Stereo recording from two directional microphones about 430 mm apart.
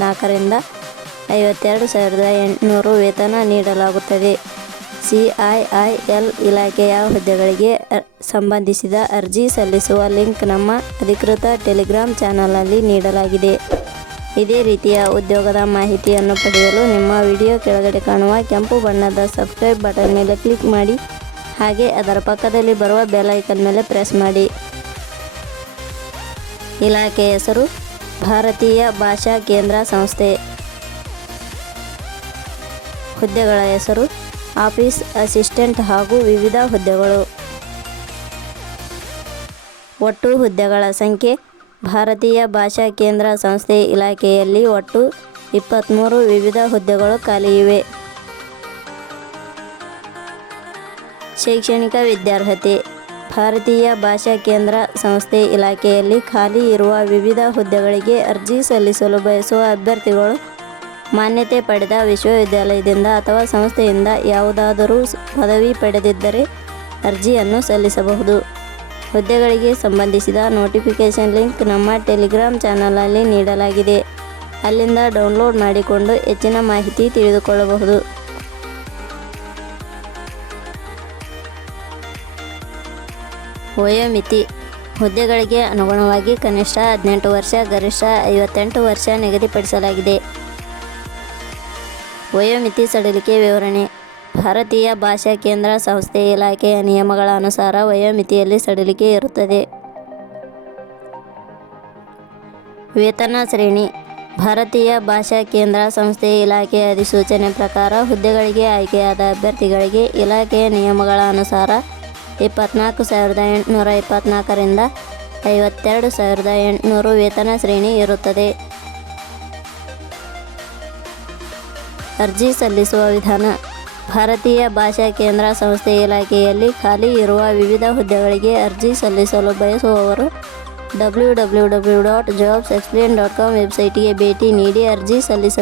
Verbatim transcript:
ನಾಲ್ಕರಿಂದ ಐವತ್ತೆರಡು ಸಾವಿರದ ಎಂಟುನೂರು ವೇತನ ನೀಡಲಾಗುತ್ತದೆ. ಸಿ ಐ ಐ ಎಲ್ ಇಲಾಖೆಯ ಹುದ್ದೆಗಳಿಗೆ ಸಂಬಂಧಿಸಿದ ಅರ್ಜಿ ಸಲ್ಲಿಸುವ ಲಿಂಕ್ ನಮ್ಮ ಅಧಿಕೃತ ಟೆಲಿಗ್ರಾಮ್ ಚಾನಲ್ನಲ್ಲಿ ನೀಡಲಾಗಿದೆ. ಇದೇ ರೀತಿಯ ಉದ್ಯೋಗದ ಮಾಹಿತಿಯನ್ನು ಪಡೆಯಲು ನಿಮ್ಮ ವಿಡಿಯೋ ಕೆಳಗಡೆ ಕಾಣುವ ಕೆಂಪು ಬಣ್ಣದ ಸಬ್ಸ್ಕ್ರೈಬ್ ಬಟನ್ ಮೇಲೆ ಕ್ಲಿಕ್ ಮಾಡಿ, ಹಾಗೆ ಅದರ ಪಕ್ಕದಲ್ಲಿ ಬರುವ ಬೆಲ್ ಐಕನ್ ಮೇಲೆ ಪ್ರೆಸ್ ಮಾಡಿ. ಇಲಾಖೆ ಹೆಸರು ಭಾರತೀಯ ಭಾಷಾ ಕೇಂದ್ರ ಸಂಸ್ಥೆ. ಹುದ್ದೆಗಳ ಹೆಸರು ಆಫೀಸ್ ಅಸಿಸ್ಟೆಂಟ್ ಹಾಗೂ ವಿವಿಧ ಹುದ್ದೆಗಳು. ಒಟ್ಟು ಹುದ್ದೆಗಳ ಸಂಖ್ಯೆ ಭಾರತೀಯ ಭಾಷಾ ಕೇಂದ್ರ ಸಂಸ್ಥೆ ಇಲಾಖೆಯಲ್ಲಿ ಒಟ್ಟು ಇಪ್ಪತ್ತ್ಮೂರು ವಿವಿಧ ಹುದ್ದೆಗಳು ಖಾಲಿ ಇವೆ. ಶೈಕ್ಷಣಿಕ ವಿದ್ಯಾರ್ಹತೆ ಭಾರತೀಯ ಭಾಷಾ ಕೇಂದ್ರ ಸಂಸ್ಥೆ ಇಲಾಖೆಯಲ್ಲಿ ಖಾಲಿ ಇರುವ ವಿವಿಧ ಹುದ್ದೆಗಳಿಗೆ ಅರ್ಜಿ ಸಲ್ಲಿಸಲು ಬಯಸುವ ಅಭ್ಯರ್ಥಿಗಳು ಮಾನ್ಯತೆ ಪಡೆದ ವಿಶ್ವವಿದ್ಯಾಲಯದಿಂದ ಅಥವಾ ಸಂಸ್ಥೆಯಿಂದ ಯಾವುದಾದರೂ ಪದವಿ ಪಡೆದಿದ್ದರೆ ಅರ್ಜಿಯನ್ನು ಸಲ್ಲಿಸಬಹುದು. ಹುದ್ದೆಗಳಿಗೆ ಸಂಬಂಧಿಸಿದ ನೋಟಿಫಿಕೇಷನ್ ಲಿಂಕ್ ನಮ್ಮ ಟೆಲಿಗ್ರಾಮ್ ಚಾನಲಲ್ಲಿ ನೀಡಲಾಗಿದೆ. ಅಲ್ಲಿಂದ ಡೌನ್ಲೋಡ್ ಮಾಡಿಕೊಂಡು ಹೆಚ್ಚಿನ ಮಾಹಿತಿ ತಿಳಿದುಕೊಳ್ಳಬಹುದು. ವಯೋಮಿತಿ ಹುದ್ದೆಗಳಿಗೆ ಅನುಗುಣವಾಗಿ ಕನಿಷ್ಠ ಹದಿನೆಂಟು ವರ್ಷ, ಗರಿಷ್ಠ ಐವತ್ತೆಂಟು ವರ್ಷ ನಿಗದಿಪಡಿಸಲಾಗಿದೆ. ವಯೋಮಿತಿ ಸಡಿಲಿಕೆ ವಿವರಣೆ ಭಾರತೀಯ ಭಾಷಾ ಕೇಂದ್ರ ಸಂಸ್ಥೆ ಇಲಾಖೆಯ ನಿಯಮಗಳ ಅನುಸಾರ ವಯೋಮಿತಿಯಲ್ಲಿ ಸಡಿಲಿಕೆ ಇರುತ್ತದೆ. ವೇತನ ಶ್ರೇಣಿ ಭಾರತೀಯ ಭಾಷಾ ಕೇಂದ್ರ ಸಂಸ್ಥೆ ಇಲಾಖೆಯ ಅಧಿಸೂಚನೆ ಪ್ರಕಾರ ಹುದ್ದೆಗಳಿಗೆ ಆಯ್ಕೆಯಾದ ಅಭ್ಯರ್ಥಿಗಳಿಗೆ ಇಲಾಖೆಯ ನಿಯಮಗಳ ಅನುಸಾರ ಇಪ್ಪತ್ತ್ನಾಲ್ಕು ಸಾವಿರದ ಎಂಟುನೂರ ಇಪ್ಪತ್ತ್ನಾಲ್ಕರಿಂದ ಐವತ್ತೆರಡು ಸಾವಿರದ ಎಂಟುನೂರು ವೇತನ ಶ್ರೇಣಿ ಇರುತ್ತದೆ. ಅರ್ಜಿ ಸಲ್ಲಿಸುವ ವಿಧಾನ ಭಾರತೀಯ ಭಾಷಾ ಕೇಂದ್ರ ಸಂಸ್ಥೆ ಇಲಾಖೆಯಲ್ಲಿ ಖಾಲಿ ಇರುವ ವಿವಿಧ ಹುದ್ದೆಗಳಿಗೆ ಅರ್ಜಿ ಸಲ್ಲಿಸಲು ಬಯಸುವವರು W W W dot jobs explain dot com ವೆಬ್ಸೈಟ್ಗೆ ಭೇಟಿ ನೀಡಿ ಅರ್ಜಿ ಸಲ್ಲಿಸ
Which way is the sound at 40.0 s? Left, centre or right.
Right.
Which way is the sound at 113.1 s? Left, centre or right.
Right.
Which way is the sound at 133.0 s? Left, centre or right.
Right.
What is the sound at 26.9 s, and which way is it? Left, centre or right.
Speech, right.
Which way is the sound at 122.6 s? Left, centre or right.
Right.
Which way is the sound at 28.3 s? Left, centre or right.
Right.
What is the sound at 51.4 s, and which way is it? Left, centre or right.
Speech, right.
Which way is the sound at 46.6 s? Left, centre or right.
Right.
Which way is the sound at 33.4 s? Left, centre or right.
Right.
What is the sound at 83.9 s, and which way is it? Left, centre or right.
Speech, right.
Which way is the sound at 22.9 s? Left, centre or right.
Right.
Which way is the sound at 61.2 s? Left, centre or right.
Right.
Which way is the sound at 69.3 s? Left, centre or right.
Right.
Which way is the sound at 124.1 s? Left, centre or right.
Right.